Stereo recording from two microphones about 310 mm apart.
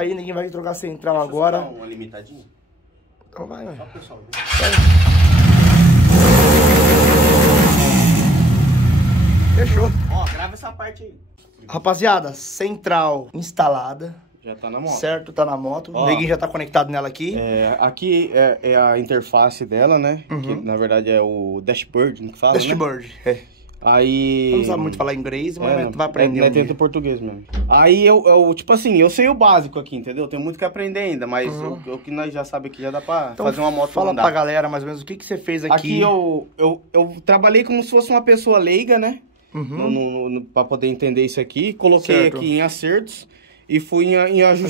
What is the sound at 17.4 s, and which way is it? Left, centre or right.
Speech, right.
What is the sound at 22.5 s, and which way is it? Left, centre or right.
Speech, right.